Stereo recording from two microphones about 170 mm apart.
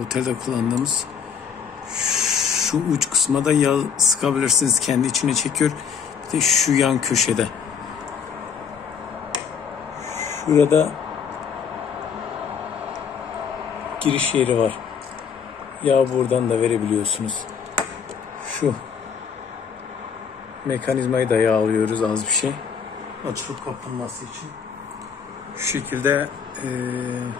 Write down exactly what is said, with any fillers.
Otelde kullandığımız şu uç kısma da yağ sıkabilirsiniz. Kendi içine çekiyor. Bir de şu yan köşede. Şurada giriş yeri var. Yağ buradan da verebiliyorsunuz. Şu mekanizmayı da yağlıyoruz az bir şey. Açılıp kapanması için. Şu şekilde ee,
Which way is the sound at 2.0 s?
5° right (ahead or behind).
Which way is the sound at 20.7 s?
10° left (ahead or behind).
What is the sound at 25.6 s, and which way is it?
Speech, 15° right (ahead or behind).